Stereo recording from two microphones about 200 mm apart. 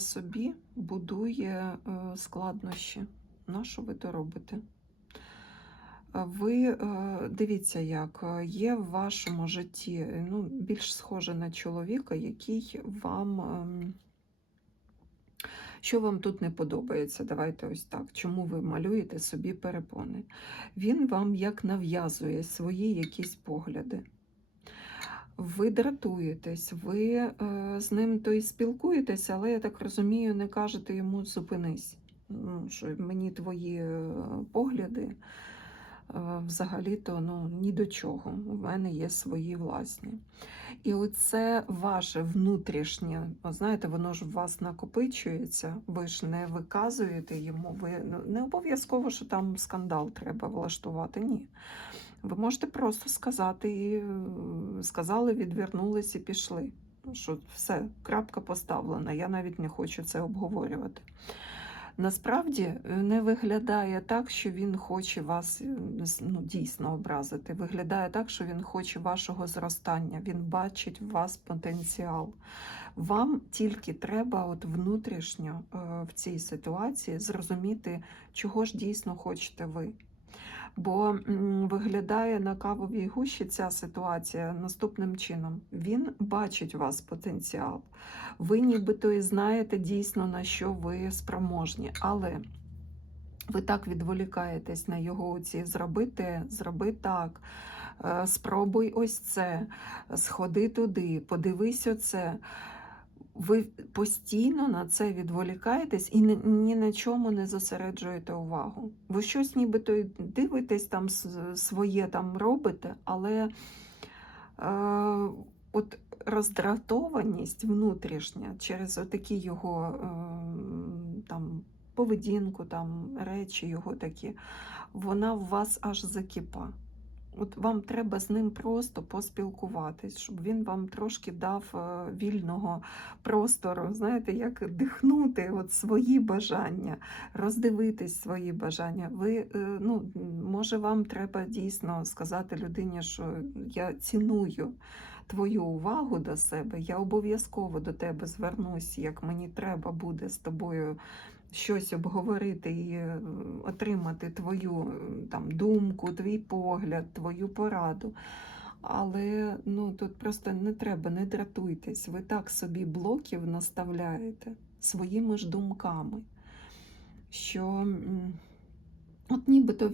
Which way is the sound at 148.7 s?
10° right (ahead or behind).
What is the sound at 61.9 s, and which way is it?
Speech, 10° right (ahead or behind).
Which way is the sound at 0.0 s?
10° right (ahead or behind).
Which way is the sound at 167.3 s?
10° right (ahead or behind).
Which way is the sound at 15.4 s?
10° right (ahead or behind).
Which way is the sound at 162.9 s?
30° right (ahead or behind).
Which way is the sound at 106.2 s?
10° right (ahead or behind).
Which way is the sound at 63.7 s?
10° right (ahead or behind).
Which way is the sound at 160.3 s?
10° right (ahead or behind).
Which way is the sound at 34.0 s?
25° right (ahead or behind).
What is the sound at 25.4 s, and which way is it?
Speech, 10° right (ahead or behind).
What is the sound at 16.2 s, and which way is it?
Speech, 10° right (ahead or behind).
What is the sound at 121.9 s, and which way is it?
A woman's voice, 10° right (ahead or behind).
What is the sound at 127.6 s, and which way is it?
Speech, 10° right (ahead or behind).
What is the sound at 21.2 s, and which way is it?
Speech, 10° right (ahead or behind).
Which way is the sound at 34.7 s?
10° right (ahead or behind).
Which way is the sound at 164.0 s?
10° right (ahead or behind).